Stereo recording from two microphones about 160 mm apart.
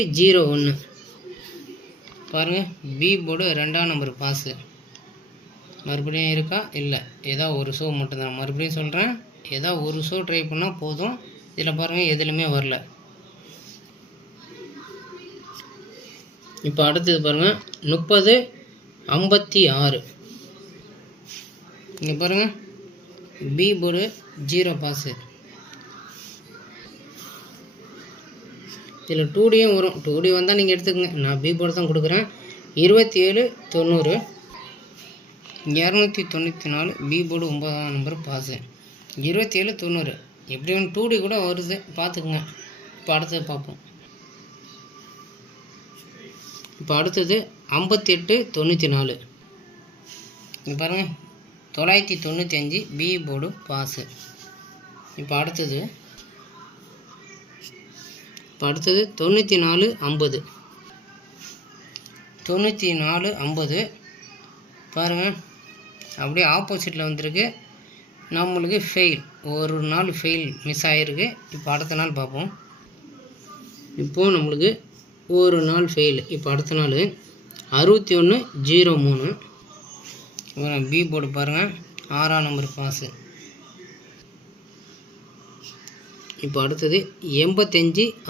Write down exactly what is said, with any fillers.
Zero ஒன்று பாருங்கள். B board ரெண்டாம் நம்பர் பாஸு. மறுபடியும் இருக்கா? இல்லை, ஏதோ ஒரு ஷோ மட்டும்தான். மறுபடியும் சொல்கிறேன், ஏதோ ஒரு ஷோ ட்ரை பண்ணால் போதும். இதில் பாருங்கள் எதுலையுமே வரல. இப்போ அடுத்தது பாருங்கள் முப்பது ஐம்பத்தி ஆறு. இங்கே பாருங்கள் பி போர்டு ஜீரோ பாஸு. இதில் டூ டியும் வரும். டூ டி வந்தால் நீங்கள் எடுத்துக்கங்க, நான் பி போர்டு தான் கொடுக்குறேன். இருபத்தி ஏழு தொண்ணூறு இரநூத்தி தொண்ணூற்றி நாலு பி போர்டு ஒன்பதாம் நம்பர் பாஸு. இருபத்தி ஏழு தொண்ணூறு எப்படி ஒன்று டூ டி கூட வருது, பார்த்துக்குங்க. இப்போ அடுத்தது பார்ப்போம். இப்போ அடுத்தது ஐம்பத்தி எட்டு தொண்ணூற்றி நாலு. இங்கே பாருங்கள் தொள்ளாயிரத்தி தொண்ணூற்றி அஞ்சு பி போர்டு பாஸு. இப்போ அடுத்தது இப்போ அடுத்தது தொண்ணூற்றி நாலு ஐம்பது. தொண்ணூற்றி நாலு ஐம்பது பாருங்கள் அப்படியே ஆப்போசிட்டில் வந்திருக்கு. நம்மளுக்கு ஃபெயில், ஒரு நாள் ஃபெயில் மிஸ் ஆகிருக்கு. இப்போ அடுத்த நாள் பார்ப்போம். இப்போது நம்மளுக்கு ஒரு நாள் ஃபெயில். இப்போ அடுத்த நாள் அறுபத்தி ஒன்று ஜீரோ மூணு பி போர்டு பாருங்கள் ஆறாம் நம்பர் பாஸு. இப்போ அடுத்தது எண்பத்தஞ்சு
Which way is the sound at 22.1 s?
60° left (ahead or behind).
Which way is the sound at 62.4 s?
60° left (ahead or behind).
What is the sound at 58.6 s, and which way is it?
Speech, 60° left (ahead or behind).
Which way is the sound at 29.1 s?
55° left (ahead or behind).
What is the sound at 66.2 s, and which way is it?
Speech, 55° left (ahead or behind).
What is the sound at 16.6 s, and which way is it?
Speech, 50° left (ahead or behind).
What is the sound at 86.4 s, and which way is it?
Speech, 55° left (ahead or behind).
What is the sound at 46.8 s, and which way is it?
Speech, 55° left (ahead or behind).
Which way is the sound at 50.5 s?
60° left (ahead or behind).